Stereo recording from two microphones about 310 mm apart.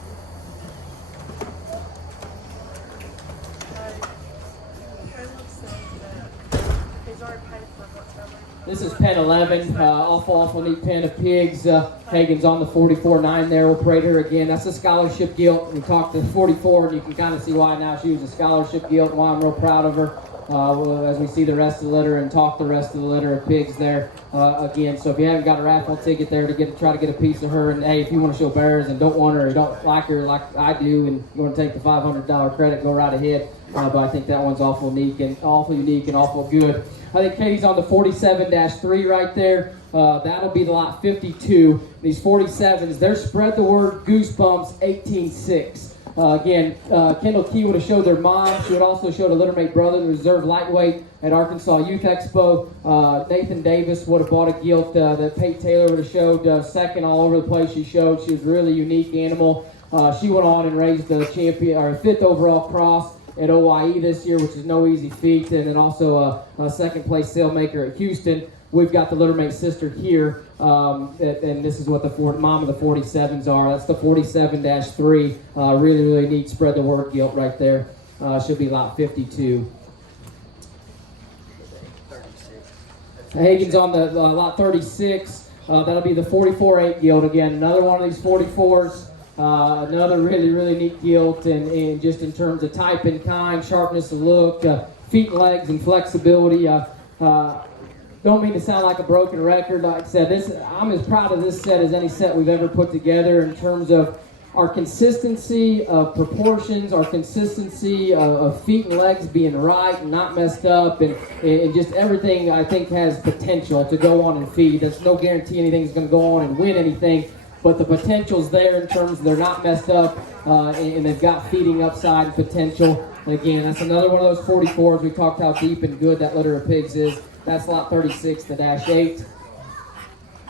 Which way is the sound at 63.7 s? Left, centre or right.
Centre.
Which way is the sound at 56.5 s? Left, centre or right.
Left.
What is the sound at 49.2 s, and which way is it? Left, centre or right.
A man's voice, left.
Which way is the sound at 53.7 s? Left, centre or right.
Left.